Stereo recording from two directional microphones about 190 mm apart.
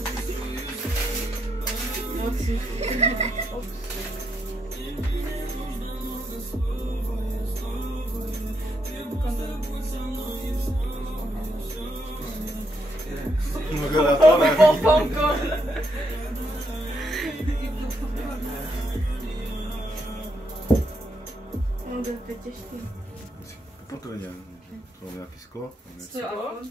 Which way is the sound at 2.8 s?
35° right (ahead or behind).